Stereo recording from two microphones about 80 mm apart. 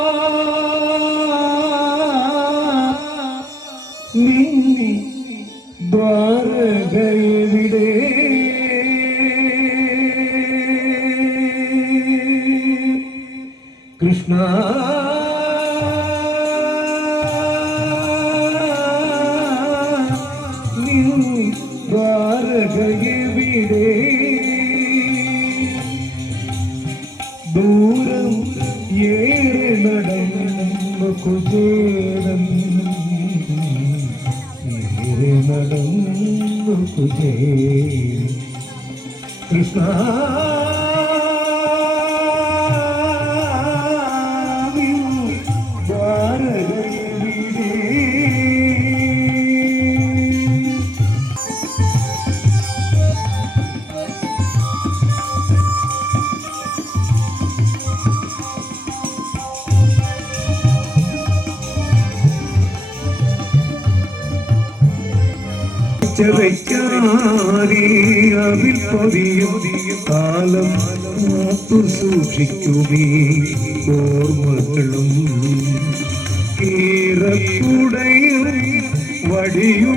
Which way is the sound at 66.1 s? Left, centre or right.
Right.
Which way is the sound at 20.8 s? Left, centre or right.
Right.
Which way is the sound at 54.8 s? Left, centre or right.
Right.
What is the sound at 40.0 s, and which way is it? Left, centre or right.
Music, right.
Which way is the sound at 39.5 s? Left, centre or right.
Right.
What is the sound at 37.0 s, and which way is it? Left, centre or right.
Music, right.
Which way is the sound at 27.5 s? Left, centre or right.
Right.